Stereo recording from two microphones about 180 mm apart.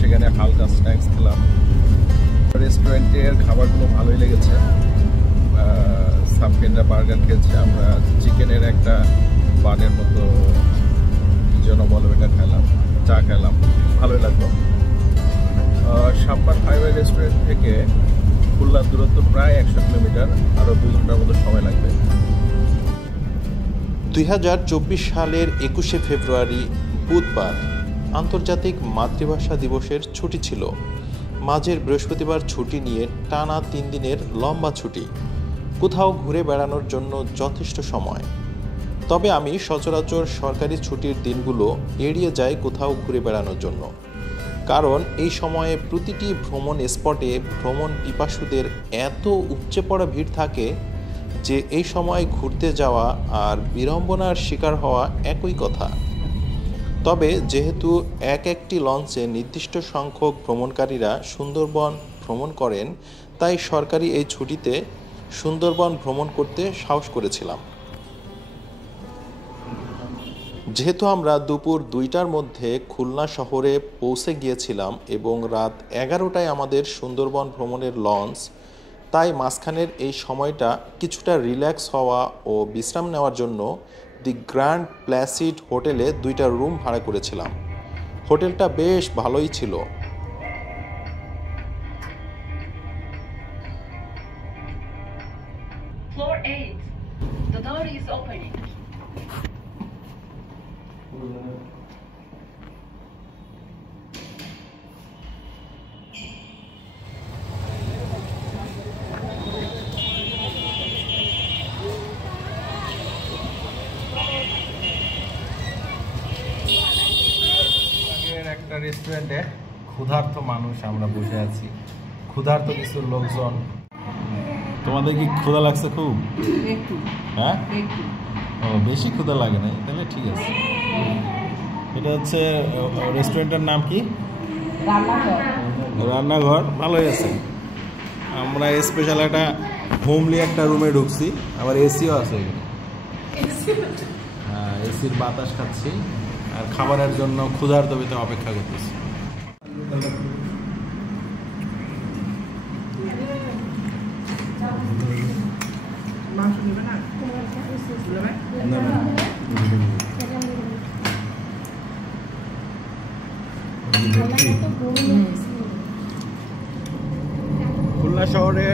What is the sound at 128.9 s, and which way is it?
A man's voice, 25° right (ahead or behind).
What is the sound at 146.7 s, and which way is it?
A man's voice, 5° right (ahead or behind).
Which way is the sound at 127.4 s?
25° right (ahead or behind).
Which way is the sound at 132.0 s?
45° right (ahead or behind).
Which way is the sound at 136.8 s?
10° right (ahead or behind).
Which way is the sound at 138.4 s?
5° left (ahead or behind).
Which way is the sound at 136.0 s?
20° right (ahead or behind).